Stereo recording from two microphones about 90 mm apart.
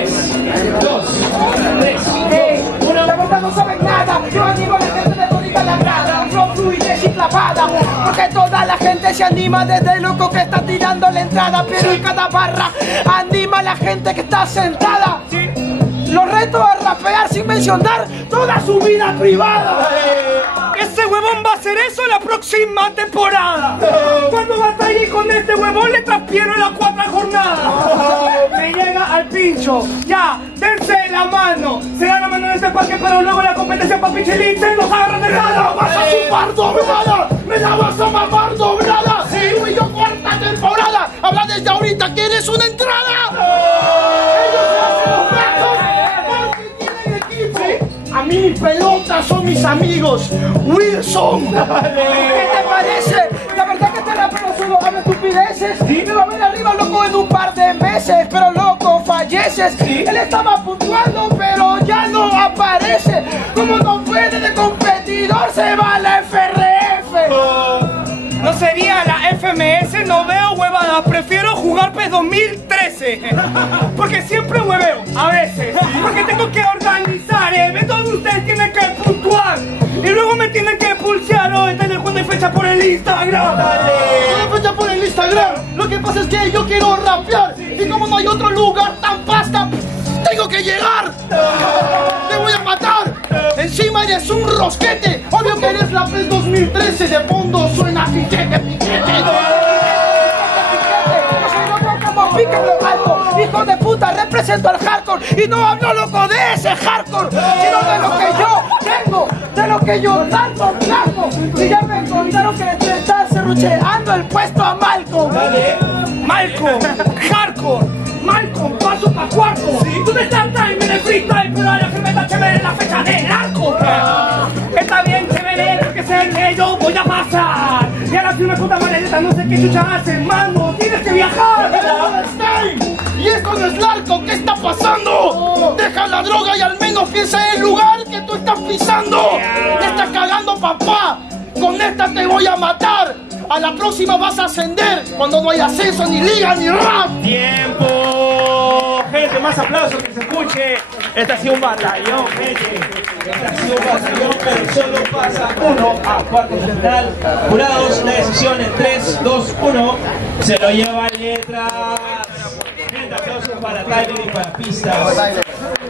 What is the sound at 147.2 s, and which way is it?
Music, 20° right (ahead or behind).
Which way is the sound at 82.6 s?
15° left (ahead or behind).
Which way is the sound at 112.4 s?
20° left (ahead or behind).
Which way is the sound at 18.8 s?
20° left (ahead or behind).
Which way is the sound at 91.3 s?
25° left (ahead or behind).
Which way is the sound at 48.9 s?
20° left (ahead or behind).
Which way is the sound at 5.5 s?
20° left (ahead or behind).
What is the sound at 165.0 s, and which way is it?
A man's voice, 20° left (ahead or behind).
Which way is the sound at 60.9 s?
20° left (ahead or behind).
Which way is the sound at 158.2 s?
10° right (ahead or behind).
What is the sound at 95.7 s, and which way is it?
Music, 20° left (ahead or behind).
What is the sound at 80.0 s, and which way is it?
Speech, 20° right (ahead or behind).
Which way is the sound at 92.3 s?
5° left (ahead or behind).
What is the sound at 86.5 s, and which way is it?
Music, 15° left (ahead or behind).